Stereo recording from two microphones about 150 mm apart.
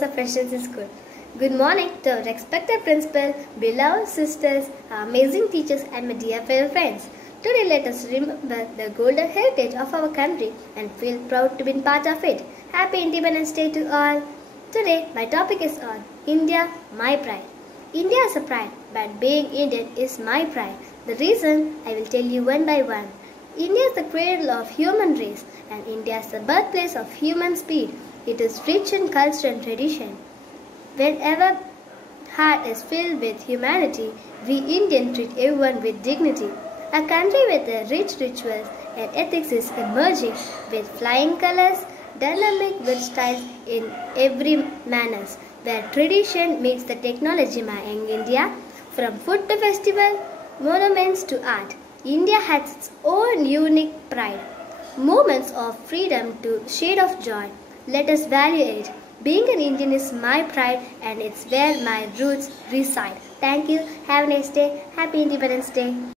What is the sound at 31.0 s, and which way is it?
A woman's voice, 20° right (ahead or behind).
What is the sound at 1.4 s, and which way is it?
A woman's voice, 20° right (ahead or behind).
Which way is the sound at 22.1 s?
20° right (ahead or behind).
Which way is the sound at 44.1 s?
20° right (ahead or behind).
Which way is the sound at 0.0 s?
20° right (ahead or behind).